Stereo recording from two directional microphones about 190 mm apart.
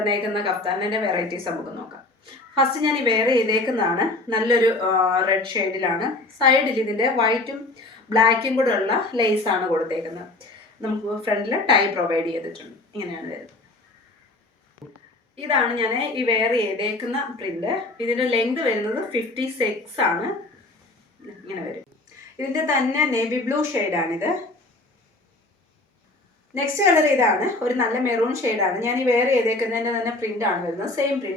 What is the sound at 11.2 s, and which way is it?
A woman's voice, 25° right (ahead or behind).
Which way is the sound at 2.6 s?
25° right (ahead or behind).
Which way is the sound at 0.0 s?
25° right (ahead or behind).